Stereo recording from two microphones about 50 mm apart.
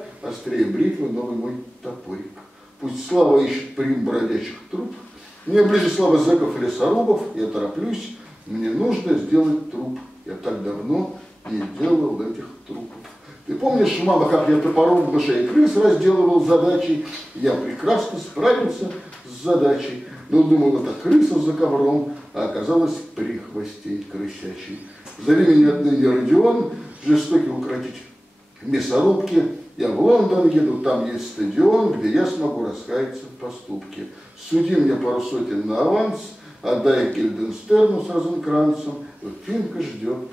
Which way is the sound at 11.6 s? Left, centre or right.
Centre.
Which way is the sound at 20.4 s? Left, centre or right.
Centre.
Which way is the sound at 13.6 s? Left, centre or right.
Centre.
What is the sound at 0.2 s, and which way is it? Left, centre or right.
A man's voice, centre.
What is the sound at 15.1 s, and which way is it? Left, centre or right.
A man's voice, centre.